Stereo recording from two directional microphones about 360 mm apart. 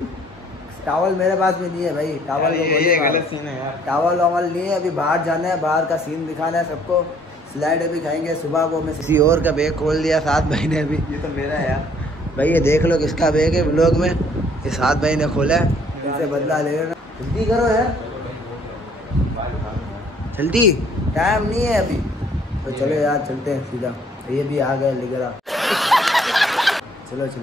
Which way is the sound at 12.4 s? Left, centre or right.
Centre.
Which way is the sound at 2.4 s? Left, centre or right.
Left.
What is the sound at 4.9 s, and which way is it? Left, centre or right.
A man's voice, centre.